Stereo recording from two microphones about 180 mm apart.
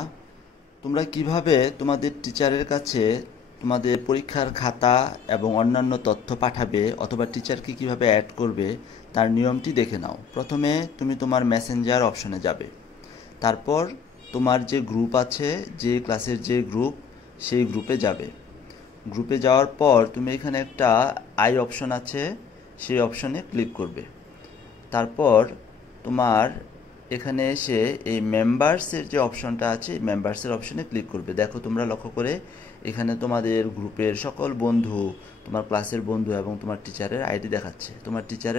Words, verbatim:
তোমরা কিভাবে তোমাদের টিচারের কাছে তোমাদের পরীক্ষার খাতা এবং অন্যান্য তথ্য পাঠাবে অথবা টিচারকে কিভাবে অ্যাড করবে তার নিয়মটি দেখে নাও। প্রথমে তুমি তোমার মেসেঞ্জার অপশনে যাবে, তারপর তোমার যে গ্রুপ আছে, যে ক্লাসের যে গ্রুপ, সেই গ্রুপে যাবে। গ্রুপে যাওয়ার পর তুমি এখানে একটা আই অপশন আছে, সেই অপশনে ক্লিক করবে। তারপর তোমার এখানে এসে এই মেম্বার্সের যে অপশনটা আছে, মেম্বার্সের অপশনে ক্লিক করবে। দেখো তোমরা লক্ষ্য করে এখানে তোমাদের গ্রুপের সকল বন্ধু, তোমার ক্লাসের বন্ধু এবং তোমার টিচারের আইডি দেখাচ্ছে। তোমার টিচারের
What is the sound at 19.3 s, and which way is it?
Speech, 20° left (ahead or behind).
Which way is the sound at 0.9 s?
25° left (ahead or behind).